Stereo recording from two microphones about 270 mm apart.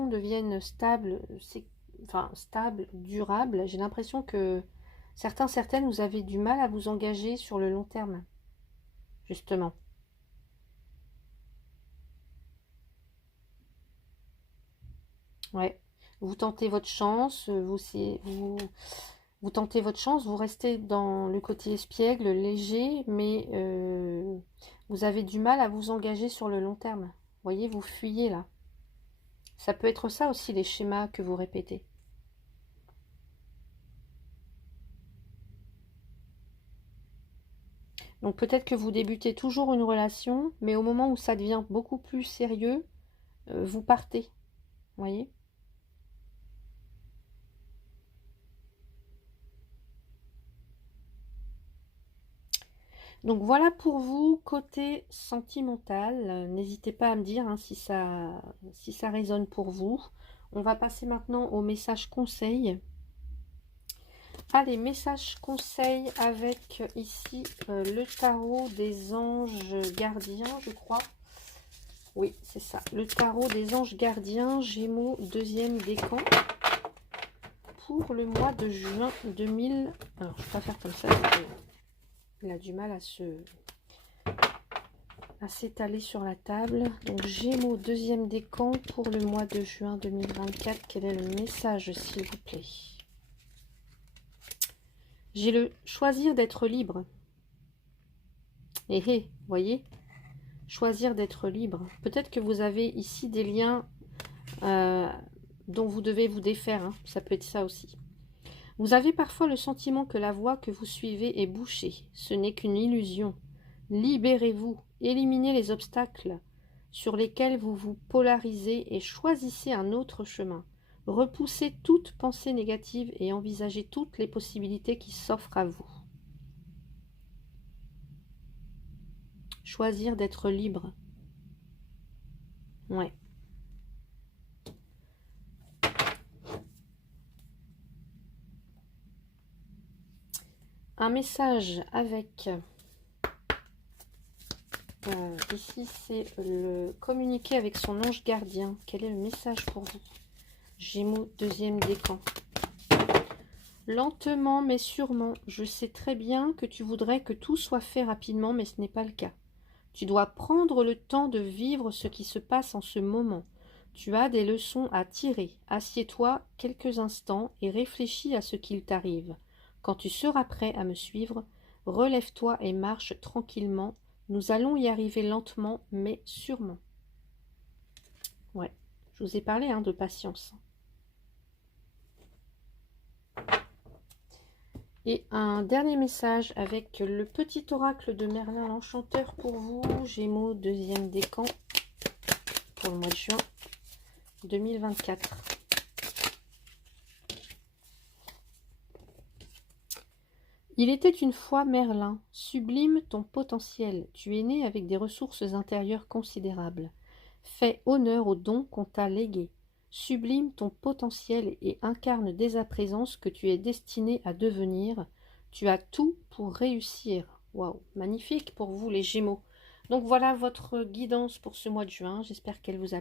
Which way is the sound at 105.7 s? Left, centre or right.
Centre.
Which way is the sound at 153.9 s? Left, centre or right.
Left.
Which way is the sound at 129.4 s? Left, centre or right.
Centre.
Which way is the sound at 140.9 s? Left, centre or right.
Left.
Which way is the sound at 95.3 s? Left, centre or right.
Centre.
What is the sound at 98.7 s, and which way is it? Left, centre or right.
A woman's voice, centre.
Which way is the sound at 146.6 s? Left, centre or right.
Left.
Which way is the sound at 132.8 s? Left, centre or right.
Centre.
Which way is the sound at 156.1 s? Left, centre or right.
Left.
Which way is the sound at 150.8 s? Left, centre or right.
Left.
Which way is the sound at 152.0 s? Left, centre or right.
Centre.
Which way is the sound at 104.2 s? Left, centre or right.
Centre.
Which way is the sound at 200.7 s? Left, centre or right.
Left.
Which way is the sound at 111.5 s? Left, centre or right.
Centre.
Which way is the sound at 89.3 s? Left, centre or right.
Centre.